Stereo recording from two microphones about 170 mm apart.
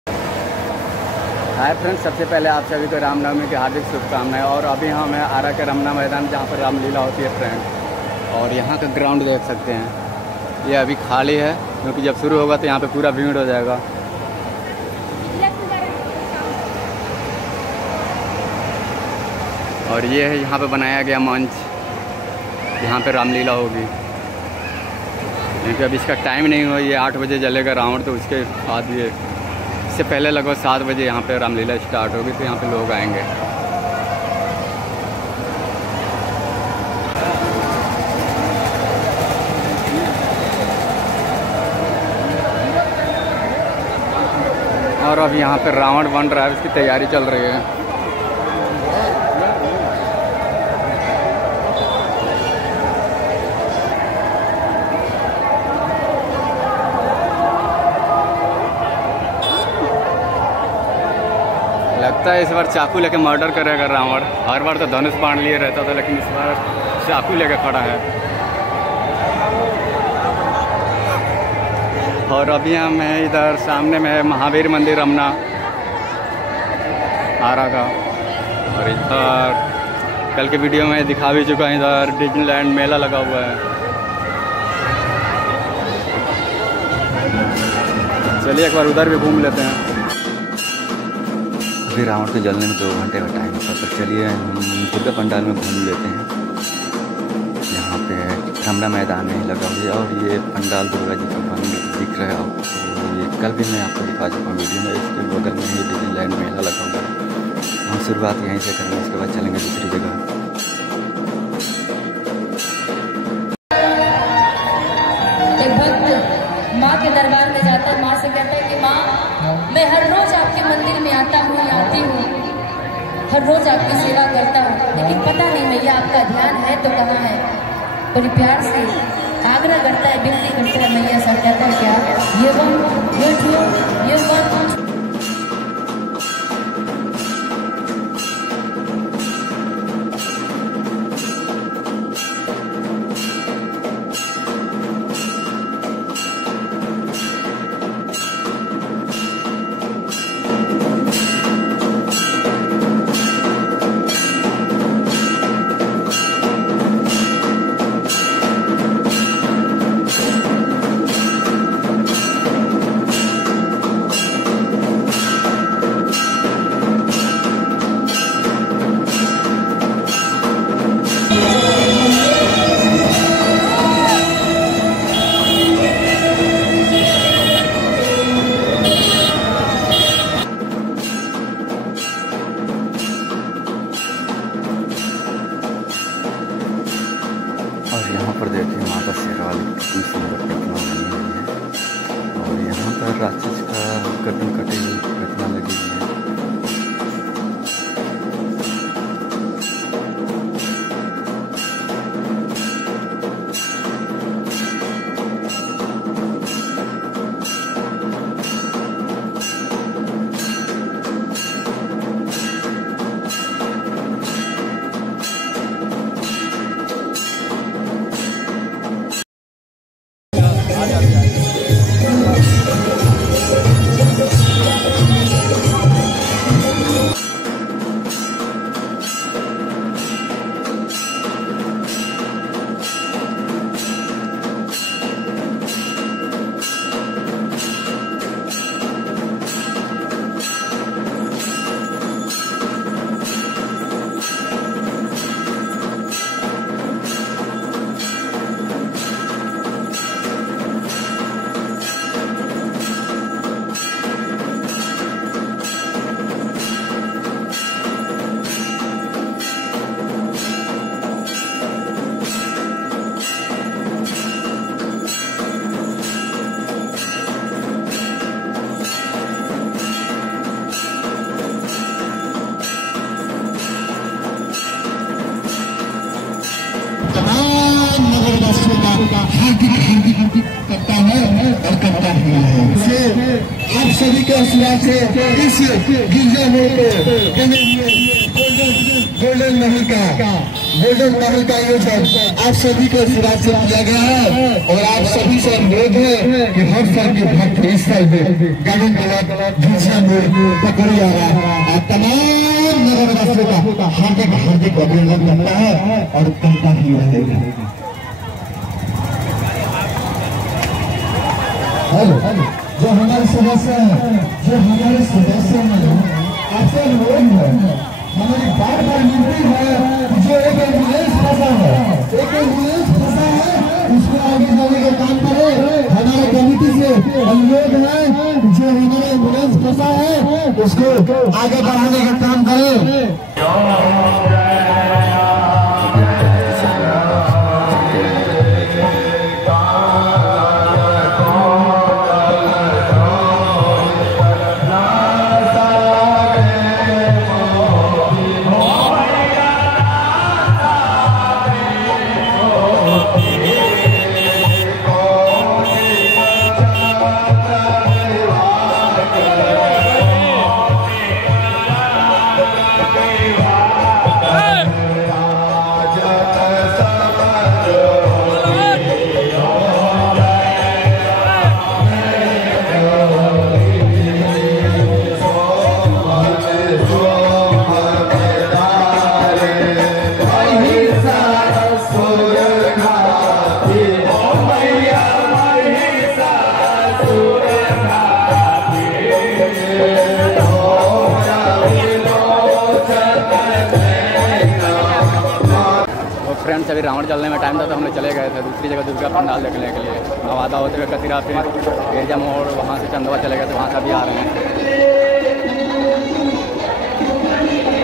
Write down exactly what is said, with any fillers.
Hi friends, सबसे पहले आप सभी को रामनवमी की हार्दिक शुभकामनाएं। और अभी हम हैं आरा के रमना मैदान, जहाँ पर रामलीला होती है फ्रेंड। और यहाँ का ग्राउंड देख सकते हैं, ये अभी खाली है क्योंकि जब शुरू होगा तो यहाँ पे पूरा भीड़ हो जाएगा। और ये है यहाँ पे बनाया गया मंच, यहाँ पे रामलीला होगी। क्योंकि अब इसका टाइम नहीं हुआ, ये आठ बजे जलेगा रावण, तो उसके बाद ये इससे पहले लगभग सात बजे यहाँ पे रामलीला स्टार्ट होगी, तो यहाँ पे लोग आएंगे। और अब यहाँ पे रावण बन रहा है, उसकी तैयारी चल रही है। लगता है इस बार चाकू लेके मर्डर करेगा रावण। हर बार तो धनुष बाण लिए रहता था, लेकिन इस बार चाकू लेके खड़ा है। और अभी हम हैं इधर सामने में है महावीर मंदिर रमना आरा का। और इधर कल के वीडियो में दिखा भी चुका है, इधर डिज्नीलैंड मेला लगा हुआ है। चलिए एक बार उधर भी घूम लेते हैं। अभी रावण के जलने में दो घंटे का टाइम था, तो चलिए हम दुर्गा पंडाल में घूम लेते हैं। यहाँ पे रमना मैदान में ही लगा हुआ है और ये पंडाल दुर्गा जी का बन दिख रहा है आपको। ये कल भी मैं आपको दिखा चुका हूँ वीडियो में। इसके बगल में ही डिज्नीलैंड मेला लगा हुआ है। हम शुरुआत यहीं से करेंगे, उसके बाद चलेंगे दूसरी जगह। एक भक्त माँ के दरबार में जाता है, माँ से कहता है कि माँ मैं हर रोज आपके मंदिर में आता हूँ, आती हूँ, हर रोज आपकी सेवा करता हूँ, लेकिन पता नहीं मैया आपका ध्यान है तो कहाँ है। बड़ी प्यार से आग्रह करता है, विनती करता है। मैया सर कहता है क्या ये वन ये ठो ये वन। यहाँ पर देखिए माता शेरावाली कितनी सुंदर प्रतिमा बनी हुई है। और यहाँ पर राक्षस का गर्दन कटी हुई प्रतिमा लगी हुई है। हार्दिक हार्दिक हार्दिक करता है और करता ही है। आप सभी के आशीर्वाद से इस गिरजा में गोल्डन महल का गोल्डन महल का आयोजन आप सभी के आशीर्वाद से किया गया है और आप सभी से अनुरोध है कि हर साल के भक्त इस साल में गार्डन क्लब गिरजा में पकड़िया आप तमाम नगरवासियों का हार्दिक हार्दिक अभिनंदन करता है और करता ही रहेगा। जो हमारे सदस्य हैं जो हमारे सदस्य हैं आपसे अनुरोध है, हमारी बार बार विनती है जो एक एम्बुलेंस फंसा है एक एम्बुलेंस फंसा है उसको आगे जाने का काम करे। हमारे कमेटी से अनुरोध है जो हमारा एम्बुलेंस फंसा है उसको आगे बढ़ाने का काम करे। फ्रेंड्स अभी रावण जलने में टाइम था तो हम लोग चले गए थे दूसरी जगह दुर्गा पंडाल देखने के लिए। अब आधा होते हुए कतिरा फिर गिरजा मोड़ वहाँ से चंदवा चले गए थे, वहाँ से अभी आ रहे हैं।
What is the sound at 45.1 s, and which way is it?
A man's voice, 15° left (ahead or behind).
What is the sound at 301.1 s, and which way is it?
Speech, 70° left (ahead or behind).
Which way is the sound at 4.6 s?
15° left (ahead or behind).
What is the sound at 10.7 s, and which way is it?
Speech, centre (ahead or behind).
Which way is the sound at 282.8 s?
50° left (ahead or behind).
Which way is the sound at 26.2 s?
Centre (ahead or behind).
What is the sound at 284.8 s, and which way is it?
Speech, 75° left (ahead or behind).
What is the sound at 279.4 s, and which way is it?
Vehicle, 70° left (ahead or behind).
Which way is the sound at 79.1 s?
10° left (ahead or behind).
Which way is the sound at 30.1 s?
5° right (ahead or behind).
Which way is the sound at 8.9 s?
50° left (ahead or behind).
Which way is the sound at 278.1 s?
50° left (ahead or behind).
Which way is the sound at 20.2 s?
5° right (ahead or behind).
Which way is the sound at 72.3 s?
10° right (ahead or behind).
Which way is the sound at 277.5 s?
35° left (ahead or behind).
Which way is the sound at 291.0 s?
85° left.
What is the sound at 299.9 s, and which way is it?
Speech, 90° left.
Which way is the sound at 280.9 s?
60° left (ahead or behind).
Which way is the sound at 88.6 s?
10° right (ahead or behind).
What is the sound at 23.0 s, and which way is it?
Speech, 5° right (ahead or behind).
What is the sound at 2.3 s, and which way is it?
Speech, 15° left (ahead or behind).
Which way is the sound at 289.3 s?
85° left.